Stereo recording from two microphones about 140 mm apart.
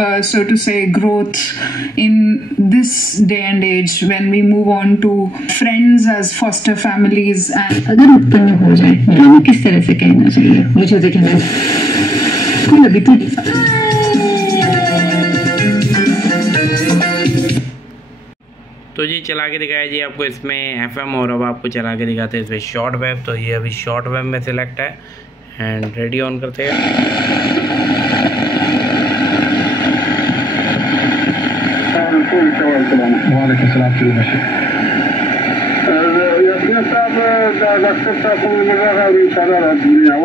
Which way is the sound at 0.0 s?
30° left (ahead or behind).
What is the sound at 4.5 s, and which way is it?
Speech, 10° left (ahead or behind).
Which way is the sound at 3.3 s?
25° left (ahead or behind).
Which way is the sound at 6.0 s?
25° left (ahead or behind).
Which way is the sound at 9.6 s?
25° left (ahead or behind).